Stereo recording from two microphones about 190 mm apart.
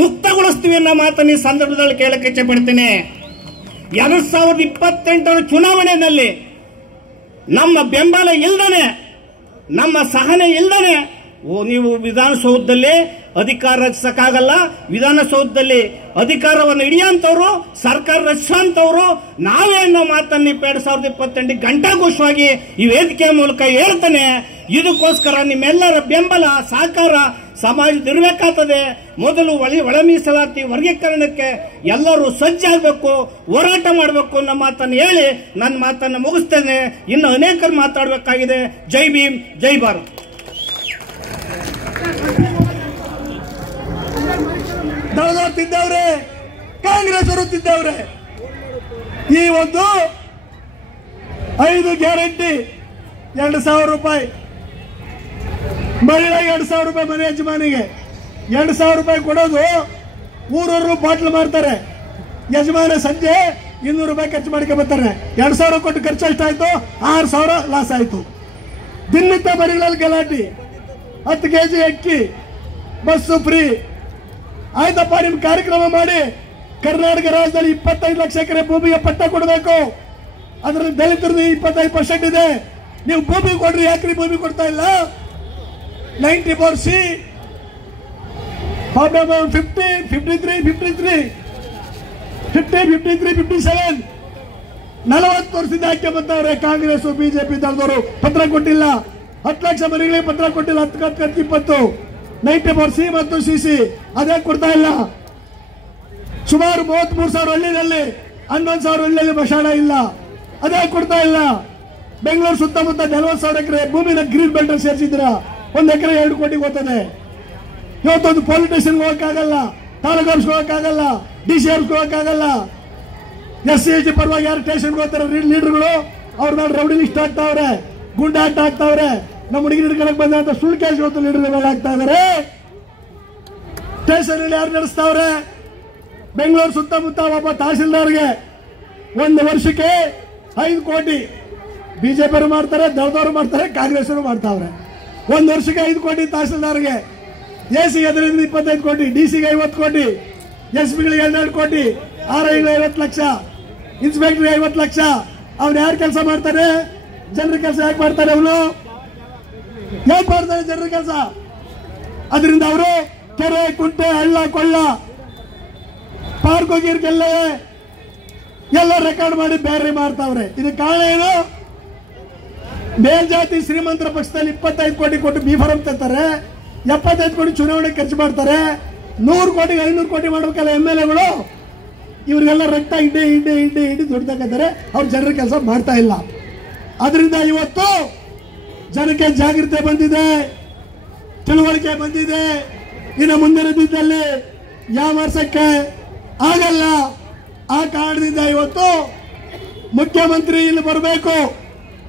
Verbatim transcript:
ಸುಸ್ಥಗೊಳಿಸ್ತೀವಿ ಅನ್ನೋ ಮಾತನ್ನು ಈ ಸಂದರ್ಭದಲ್ಲಿ ಕೇಳಕ್ಕೆ ಇಚ್ಛೆ ಪಡ್ತೀನಿ. ಎರಡ್ ಸಾವಿರದ ಇಪ್ಪತ್ತೆಂಟರ ಚುನಾವಣೆಯಲ್ಲಿ ನಮ್ಮ ಬೆಂಬಲ ಇಲ್ಲದೆ, ನಮ್ಮ ಸಹನೆ ಇಲ್ಲದೆ ನೀವು ವಿಧಾನಸೌಧದಲ್ಲಿ ಅಧಿಕಾರ ರಚಿಸಕ್ಕಾಗಲ್ಲ. ವಿಧಾನಸೌಧದಲ್ಲಿ ಅಧಿಕಾರವನ್ನು ಹಿಡಿಯಂತವ್ರು, ಸರ್ಕಾರ ರಚಿಸಂತವ್ರು ನಾವೇ ಅನ್ನೋ ಮಾತನ್ನು ಎರಡ್ ಸಾವಿರದ ಇಪ್ಪತ್ತೆಂಟಕ್ಕೆ ಘಂಟಾಘೋಷವಾಗಿ ಈ ವೇದಿಕೆ ಮೂಲಕ ಹೇಳ್ತಾನೆ. ಇದಕ್ಕೋಸ್ಕರ ನಿಮ್ಮೆಲ್ಲರ ಬೆಂಬಲ ಸಹಕಾರ ಸಮಾಜದ ಇರಬೇಕಾಗ್ತದೆ. ಮೊದಲು ಒಳ ಮೀಸಲಾತಿ ವರ್ಗೀಕರಣಕ್ಕೆ ಎಲ್ಲರೂ ಸಜ್ಜಾಗಬೇಕು, ಹೋರಾಟ ಮಾಡಬೇಕು ಅನ್ನೋ ಮಾತನ್ನು ಹೇಳಿ ನನ್ನ ಮಾತನ್ನು ಮುಗಿಸ್ತೇನೆ. ಇನ್ನು ಅನೇಕರು ಮಾತಾಡಬೇಕಾಗಿದೆ. ಜೈ ಭೀಮ್, ಜೈ ಭಾರತ್. ದಳದವ್ರು ತಿದ್ದವ್ರೆ, ಕಾಂಗ್ರೆಸ್ ಅವರು ತಿದ್ದವ್ರೆ. ಈ ಒಂದು ಐದು ಗ್ಯಾರಂಟಿ ಎರಡು ಸಾವಿರ ರೂಪಾಯಿ ಮಹಿಳೆಗೆ, ಎರಡು ಸಾವಿರ ರೂಪಾಯಿ ಮನೆ ಯಜಮಾನಿಗೆ ಎರಡು ಸಾವಿರ ರೂಪಾಯಿ ಕೊಡೋದು. ಊರೂರು ಬಾಟ್ಲು ಮಾರ್ತಾರೆ. ಯಜಮಾನ ಸಂಜೆ ಇನ್ನೂರು ರೂಪಾಯಿ ಖರ್ಚು ಮಾಡ್ಕೊ ಬರ್ತಾರೆ. ಎರಡು ಸಾವಿರ ಕೊಟ್ಟು ಖರ್ಚು ಎಷ್ಟಾಯ್ತು? ಆರು ಸಾವಿರ ಲಾಸ್ ಆಯ್ತು. ದಿನನಿತ್ಯ ಮರಿಗಳಲ್ಲಿ ಗಲಾಟೆ. ಹತ್ತು ಕೆಜಿ ಅಕ್ಕಿ, ಬಸ್ಸು ಫ್ರೀ. ಆಯ್ತಪ್ಪ, ನಿಮ್ ಕಾರ್ಯಕ್ರಮ ಮಾಡಿ ಕರ್ನಾಟಕ ರಾಜ್ಯದಲ್ಲಿ ಇಪ್ಪತ್ತೈದು ಲಕ್ಷ ಎಕರೆ ಭೂಮಿಗೆ ಪಟ್ಟ ಕೊಡಬೇಕು. ಅದರಲ್ಲಿ ದಲಿತರದ್ದು ಇಪ್ಪತ್ತೈದು ಪರ್ಸೆಂಟ್ ಇದೆ. ನೀವು ಭೂಮಿ ಕೊಡ್ರಿ, ಯಾಕ್ರಿ ಭೂಮಿ ಕೊಡ್ತಾ ಇಲ್ಲ? Ninety four C fifty fifty three fifty three fifty fifty three fifty seven ನಲವತ್ತು ವರ್ಷದಿಂದ ಹಾಕಿ ಬರ್ತಾವ್ರೆ. ಕಾಂಗ್ರೆಸ್ ಬಿಜೆಪಿ ದಳದವರು ಪತ್ರ ಕೊಟ್ಟಿಲ್ಲ. ಹತ್ತು ಲಕ್ಷ ಮನೆಗಳಿಗೆ ಪತ್ರ ಕೊಟ್ಟಿಲ್ಲ. ಹತ್ತು ಹತ್ತು ಹತ್ತು ಇಪ್ಪತ್ತು ನೈಂಟಿ ಫೋರ್ ಸಿ ಮತ್ತು ಸಿ ಸಿ ಅದೇ ಕೊಡ್ತಾ ಇಲ್ಲ. ಸುಮಾರು ಮೂವತ್ತ್ ಮೂರು ಸಾವಿರ ಹಳ್ಳಿನಲ್ಲಿ ಹನ್ನೊಂದು ಸಾವಿರ ಹಳ್ಳಿಯಲ್ಲಿ ಮಶಾಣ ಇಲ್ಲ, ಅದೇ ಕೊಡ್ತಾ ಇಲ್ಲ. ಬೆಂಗಳೂರು ಸುತ್ತಮುತ್ತ ನಲವತ್ತು ಸಾವಿರ ಎಕರೆ ಭೂಮಿನ ಗ್ರೀನ್ ಬೆಲ್ಟ್ ಅಲ್ಲಿ ಸೇರಿಸಿದ್ರ ಒಂದು ಎಕರೆ ಎರಡು ಕೋಟಿಗೆ ಹೋಗ್ತದೆ. ಇವತ್ತೊಂದು ಪೊಲೀಸ್ ಸ್ಟೇಷನ್ಗೆ ಹೋಗಕ್ಕಾಗಲ್ಲ, ತಾಲೂಕು ಆಫೀಸ್ಗೆ ಹೋಗಕ್ಕಾಗಲ್ಲ, ಡಿ ಸಿ ಆಫೀಸ್ಗೆ ಹೋಗಕ್ಕಾಗಲ್ಲ. ಎಸ್ ಸಿ ಎಸ್ ಟಿ ಪರವಾಗಿ ಯಾರು ಸ್ಟೇಷನ್ಗೆ ಹೋಗ್ತಾರೆ ಲೀಡರ್ಗಳು, ಅವ್ರ ನಾಡು ರೌಡಿ ಲಿಸ್ಟ್ ಆಗ್ತಾವ್ರೆ, ಗುಂಡಾಟ ಆಗ್ತಾವ್ರೆ. ನಮ್ಮ ಹುಡುಗಿ ಹಿಡ್ಕೊಳಕ್ ಬಂದಂತ ಸುಳ್ಳು ಕೇಸ್ ಇವತ್ತು ಲೀಡರ್ ಆಗ್ತಾ ಇದಾರೆ. ಸ್ಟೇಷನ್ ಅಲ್ಲಿ ಯಾರು ನಡೆಸ್ತಾವ್ರೆ? ಬೆಂಗಳೂರು ಸುತ್ತಮುತ್ತ ಒಬ್ಬ ತಹಸೀಲ್ದಾರ್ಗೆ ಒಂದು ವರ್ಷಕ್ಕೆ ಐದು ಕೋಟಿ ಬಿಜೆಪಿಯವರು ಮಾಡ್ತಾರೆ, ದಳದವರು ಮಾಡ್ತಾರೆ, ಕಾಂಗ್ರೆಸ್ ಅವರು ಮಾಡ್ತಾವ್ರೆ. ಒಂದು ವರ್ಷಕ್ಕೆ ಐದು ಕೋಟಿ ತಹಸೀಲ್ದಾರ್ಗೆ, ಎ ಸಿ ಅದರಿಂದ ಇಪ್ಪತ್ತೈದು ಕೋಟಿ, ಡಿ ಸಿಗೆ ಐವತ್ತು ಕೋಟಿ, ಎಸ್ ಪಿಗಳಿಗೆ ಹನ್ನೆರಡು ಕೋಟಿ, ಆರ್ ಐಗೆ ಐವತ್ತು ಲಕ್ಷ, ಇನ್ಸ್ಪೆಕ್ಟರ್ಗೆ ಐವತ್ತು ಲಕ್ಷ. ಅವ್ನು ಯಾರು ಕೆಲಸ ಮಾಡ್ತಾನೆ? ಜನರ ಕೆಲಸ ಯಾಕೆ ಮಾಡ್ತಾರೆ? ಅವನು ಯಾಕೆ ಮಾಡ್ತಾರೆ ಜನರ ಕೆಲಸ? ಅದರಿಂದ ಅವರು ಕೆರೆ, ಕುಂಟೆ, ಹಳ್ಳ, ಕೊಳ್ಳ, ಪಾರ್ಕ್ ಹೋಗಿರ್ಗೆಲ್ಲ ಎಲ್ಲ ರೆಕಾರ್ಡ್ ಮಾಡಿ ಬೇರೆ ಮಾಡ್ತಾವ್ರೆ. ಇದಕ್ಕೆ ಕಾರಣ ಏನು? ಮೇಲ್ಜಾತಿ ಶ್ರೀಮಂತರ ಪಕ್ಷದಲ್ಲಿ ಇಪ್ಪತ್ತೈದು ಕೋಟಿ ಕೊಟ್ಟು ಬಿ ಫಾರಂ ತರ್ತಾರೆ, ಎಪ್ಪತ್ತೈದು ಕೋಟಿ ಚುನಾವಣೆ ಖರ್ಚು ಮಾಡ್ತಾರೆ, ನೂರು ಕೋಟಿಗೆ ಐನೂರು ಕೋಟಿ ಮಾಡ್ಬೇಕಲ್ಲ ಎಮ್ ಎಲ್ ಎಗಳು. ಇವ್ರಿಗೆಲ್ಲ ರಕ್ತ ಇಡ್ಡಿ ಇಡ್ಡಿ ಇಡ್ಡಿ ಇಡ್ಡಿ ದುಡ್ದಾಕತ್ತಾರೆ. ಅವ್ರು ಜನರ ಕೆಲಸ ಮಾಡ್ತಾ ಇಲ್ಲ. ಅದರಿಂದ ಇವತ್ತು ಜನಕ್ಕೆ ಜಾಗೃತಿ ಬಂದಿದೆ, ತಿಳುವಳಿಕೆ ಬಂದಿದೆ. ಇನ್ನು ಮುಂದಿನ ದಿನದಲ್ಲಿ ಯಾವ ವರ್ಷಕ್ಕೆ ಆಗಲ್ಲ. ಆ ಕಾರಣದಿಂದ ಇವತ್ತು ಮುಖ್ಯಮಂತ್ರಿ ಇಲ್ಲಿ ಬರಬೇಕು.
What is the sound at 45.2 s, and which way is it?
A man's voice, 20° right (ahead or behind).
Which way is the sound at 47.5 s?
5° right (ahead or behind).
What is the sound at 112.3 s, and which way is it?
A man's voice, 20° right (ahead or behind).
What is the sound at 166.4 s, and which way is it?
A man's voice, 20° right (ahead or behind).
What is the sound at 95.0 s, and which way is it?
A man's voice, 20° right (ahead or behind).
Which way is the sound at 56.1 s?
Centre (ahead or behind).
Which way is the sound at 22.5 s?
45° right (ahead or behind).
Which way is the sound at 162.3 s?
20° right (ahead or behind).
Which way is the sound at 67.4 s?
Centre (ahead or behind).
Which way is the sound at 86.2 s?
20° right (ahead or behind).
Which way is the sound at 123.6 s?
20° right (ahead or behind).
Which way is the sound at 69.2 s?
20° right (ahead or behind).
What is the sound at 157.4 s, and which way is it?
A man's voice, 20° right (ahead or behind).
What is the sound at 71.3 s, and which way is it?
A man's voice, 20° right (ahead or behind).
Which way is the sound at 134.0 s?
25° right (ahead or behind).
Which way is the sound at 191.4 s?
20° right (ahead or behind).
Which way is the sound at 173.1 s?
20° right (ahead or behind).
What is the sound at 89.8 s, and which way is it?
A man's voice, 20° right (ahead or behind).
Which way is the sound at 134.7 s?
25° right (ahead or behind).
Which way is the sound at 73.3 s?
20° right (ahead or behind).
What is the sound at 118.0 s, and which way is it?
A man's voice, 20° right (ahead or behind).